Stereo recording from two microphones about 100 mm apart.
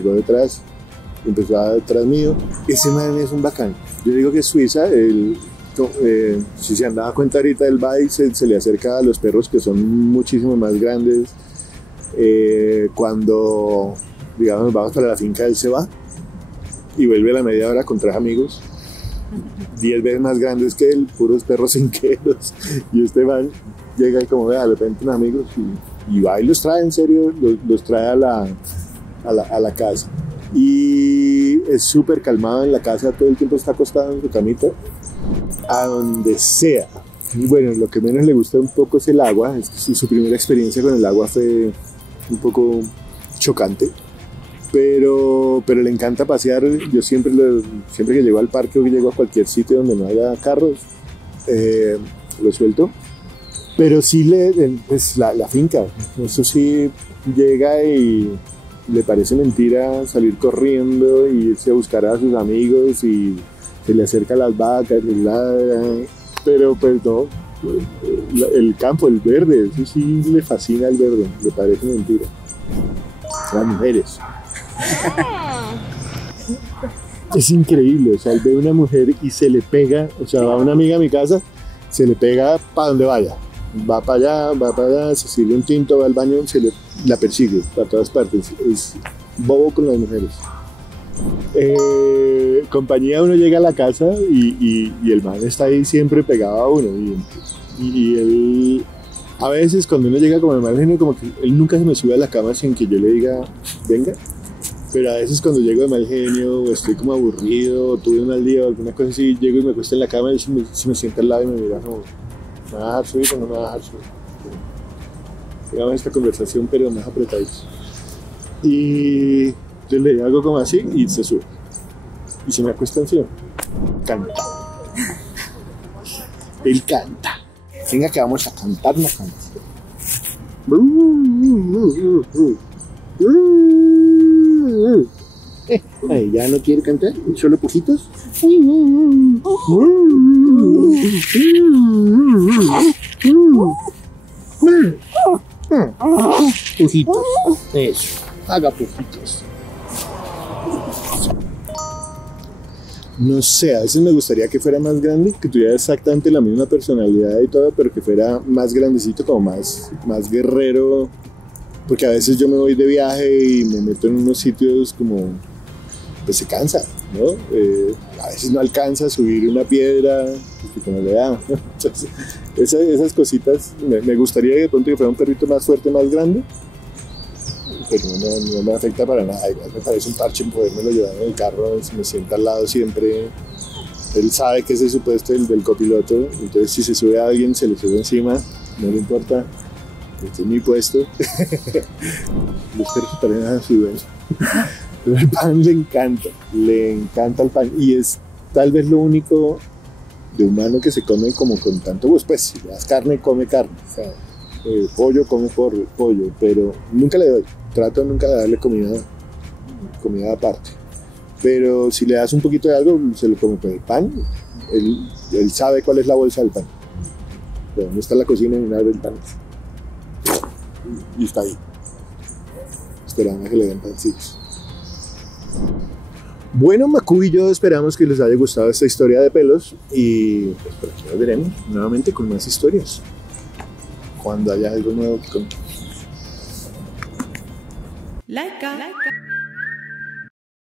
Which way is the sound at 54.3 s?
15° left (ahead or behind).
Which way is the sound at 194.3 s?
15° right (ahead or behind).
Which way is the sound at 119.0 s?
45° right (ahead or behind).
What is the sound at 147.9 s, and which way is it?
Speech, centre (ahead or behind).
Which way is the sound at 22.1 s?
15° left (ahead or behind).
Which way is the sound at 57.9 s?
30° left (ahead or behind).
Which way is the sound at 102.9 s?
25° right (ahead or behind).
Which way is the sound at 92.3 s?
20° right (ahead or behind).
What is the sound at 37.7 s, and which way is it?
Speech, 15° left (ahead or behind).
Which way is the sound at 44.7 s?
20° left (ahead or behind).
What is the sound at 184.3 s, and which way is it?
Speech, centre (ahead or behind).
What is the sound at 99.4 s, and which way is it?
Speech, 10° right (ahead or behind).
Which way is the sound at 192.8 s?
Centre (ahead or behind).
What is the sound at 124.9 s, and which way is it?
Music, 25° right (ahead or behind).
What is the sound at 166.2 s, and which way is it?
A man's voice, centre (ahead or behind).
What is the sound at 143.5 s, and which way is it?
Speech, 25° right (ahead or behind).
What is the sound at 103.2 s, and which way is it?
Speech, centre (ahead or behind).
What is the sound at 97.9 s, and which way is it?
Speech, 15° right (ahead or behind).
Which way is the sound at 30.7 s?
55° left (ahead or behind).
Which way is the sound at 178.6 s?
Centre (ahead or behind).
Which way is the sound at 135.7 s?
5° right (ahead or behind).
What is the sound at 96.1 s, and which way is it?
Speech, 20° right (ahead or behind).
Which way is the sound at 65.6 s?
10° left (ahead or behind).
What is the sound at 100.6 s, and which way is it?
Speech, 20° right (ahead or behind).